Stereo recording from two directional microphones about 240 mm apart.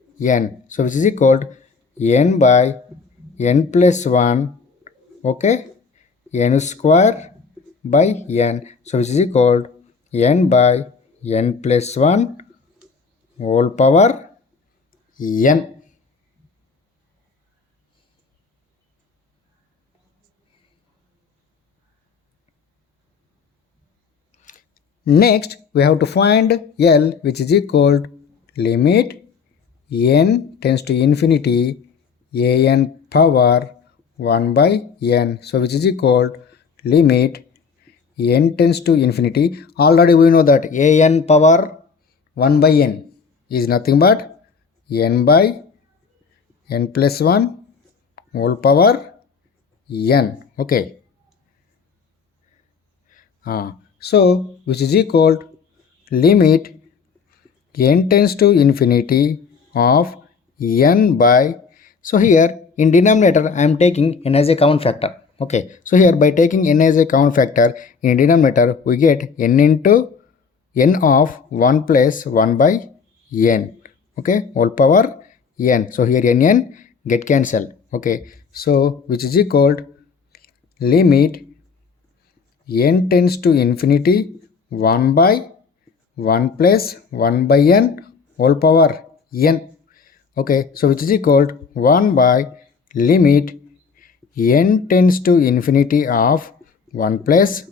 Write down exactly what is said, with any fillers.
n. So which is equal to n by n plus one, okay, n square by n. So which is equal to n by n plus one whole power n. Next, we have to find L, which is equal to limit n tends to infinity an power one by n. So which is equal to limit n tends to infinity. Already we know that an power one by n is nothing but n by n plus one whole power n. Okay. Ah. So, which is equal to limit n tends to infinity of n by, so here in denominator I am taking n as a common factor. Okay, so here by taking n as a common factor in denominator we get n into n of one plus one by n. Okay, whole power n. So here n n get cancelled. Okay, so which is equal to limit n tends to infinity one by one plus one by n whole power n. Okay, so which is equal to one by limit n tends to infinity of one plus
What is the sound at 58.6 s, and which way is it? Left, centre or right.
Speech, left.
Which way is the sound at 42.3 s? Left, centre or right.
Left.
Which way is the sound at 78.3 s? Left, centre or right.
Left.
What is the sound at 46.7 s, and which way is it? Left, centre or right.
Speech, left.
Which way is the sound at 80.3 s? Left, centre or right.
Left.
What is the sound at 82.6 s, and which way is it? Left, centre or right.
Speech, left.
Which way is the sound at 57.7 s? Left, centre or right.
Left.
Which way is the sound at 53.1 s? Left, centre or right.
Left.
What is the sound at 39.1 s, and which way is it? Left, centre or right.
Speech, left.